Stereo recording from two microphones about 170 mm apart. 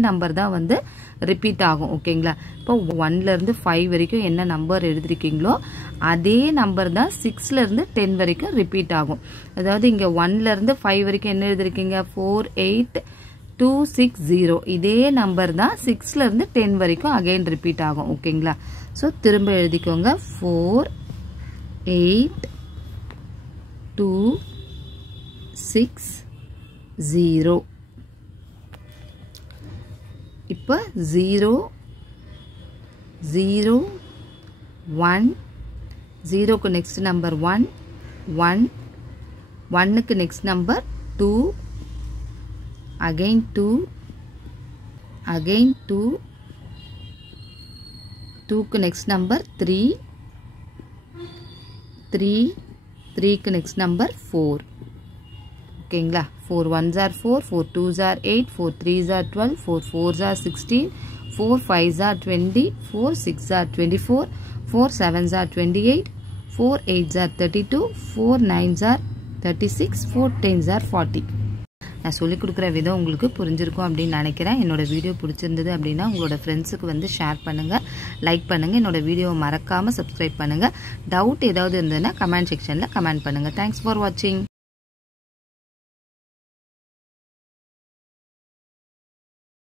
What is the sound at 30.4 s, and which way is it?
A woman's voice, 15° right (ahead or behind).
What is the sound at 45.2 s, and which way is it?
Speech, 20° right (ahead or behind).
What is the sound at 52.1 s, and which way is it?
Speech, 20° right (ahead or behind).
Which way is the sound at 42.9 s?
15° right (ahead or behind).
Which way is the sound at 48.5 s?
20° right (ahead or behind).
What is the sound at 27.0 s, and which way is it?
A woman's voice, 15° right (ahead or behind).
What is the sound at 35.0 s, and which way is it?
A woman's voice, 15° right (ahead or behind).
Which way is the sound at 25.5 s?
15° right (ahead or behind).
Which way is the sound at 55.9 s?
15° right (ahead or behind).